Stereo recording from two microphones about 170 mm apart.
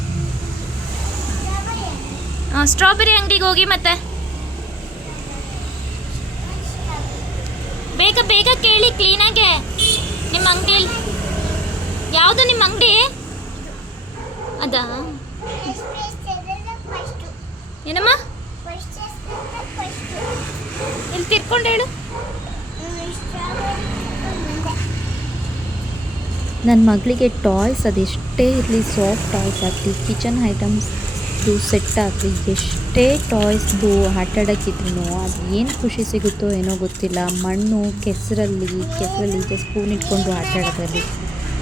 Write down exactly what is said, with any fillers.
Strawberry ಅಂಗಡಿಗೆ ಹೋಗಿ ಮತ್ತೆ ಬೇಗ ಬೇಗ ಕೇಳಿ ಕ್ಲೀನಾಗೆ. ನಿಮ್ಮ ಅಂಗಡಿ ಯಾವುದು? ನಿಮ್ಮ ಅಂಗಡಿ ಅದಾ? ಏನಮ್ಮ ಇಲ್ಲಿ ತಿರ್ಕೊಂಡು ಹೇಳು. ನನ್ನ ಮಗಳಿಗೆ ಟಾಯ್ಸ್ ಅದೆಷ್ಟೇ ಇರಲಿ, ಸಾಫ್ಟ್ ಟಾಯ್ಸ್ ಆಗಲಿ, ಕಿಚನ್ ಐಟಮ್ಸ್ದು ಸೆಟ್ ಆಗಲಿ, ಎಷ್ಟೇ ಟಾಯ್ಸ್ದು ಆಟ ಆಡೋಕ್ಕಿದ್ರು ಅದು ಏನು ಖುಷಿ ಸಿಗುತ್ತೋ ಏನೋ ಗೊತ್ತಿಲ್ಲ. ಮಣ್ಣು ಕೆಸರಲ್ಲಿ ಕೆಸರಲ್ಲಿ ಸ್ಪೂನ್ ಇಟ್ಕೊಂಡು ಆಟ ಆಡೋದ್ರಲ್ಲಿ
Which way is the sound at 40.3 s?
5° left (ahead or behind).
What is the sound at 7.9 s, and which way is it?
Speech, 35° left (ahead or behind).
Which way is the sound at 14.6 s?
40° left (ahead or behind).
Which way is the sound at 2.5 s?
10° left (ahead or behind).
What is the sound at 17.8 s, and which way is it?
Speech, 35° left (ahead or behind).